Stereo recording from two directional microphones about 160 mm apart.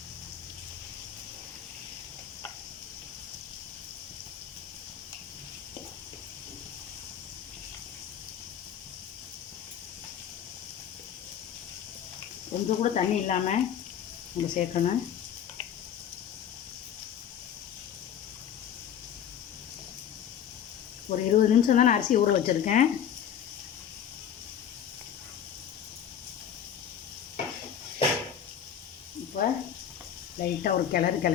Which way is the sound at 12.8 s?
45° left (ahead or behind).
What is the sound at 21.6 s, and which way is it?
Speech, 50° left (ahead or behind).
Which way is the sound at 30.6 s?
65° left (ahead or behind).